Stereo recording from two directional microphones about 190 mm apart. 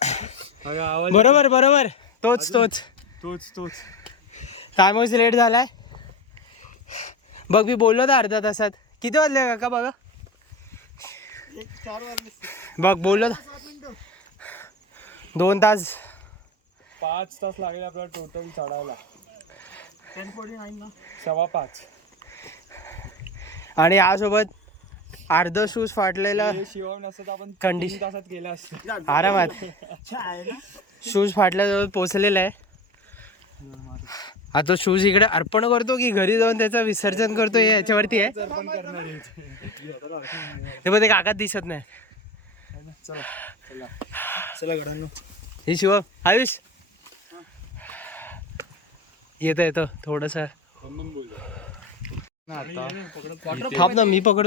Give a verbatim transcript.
बरोबर बरोबर तोच तोच तोच तोच टायमच लेट झालाय बघ. मी बोललो तर अर्धा तासात. किती वाजले काका बघा? चार वाजले बघ. बोललो दोन तास पाच तास लागले आपल्याला टोटल चढायला. टेन फोर्टी नाईन ना सव्वा पाच. आणि यासोबत अर्ध शूज फाटलेला शिवम नसत आपण कंडिशन तासात केलं असतं आरामात. शूज फाटल्याजवळ पोचलेला आहे. आता शूज इकडे अर्पण करतो की घरी जाऊन त्याचं विसर्जन करतो हे याच्यावरती आहे. ते पण ते काकात दिसत नाही. चला चला घरांनो. हे शिवम आयुष येतं येतं थोडंसं थांब ना मी पकड.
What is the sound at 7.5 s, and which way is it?
Speech, 25° left (ahead or behind).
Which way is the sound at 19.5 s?
10° left (ahead or behind).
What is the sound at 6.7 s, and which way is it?
Gasp, 40° left (ahead or behind).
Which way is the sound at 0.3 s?
30° right (ahead or behind).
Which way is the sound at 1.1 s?
35° left (ahead or behind).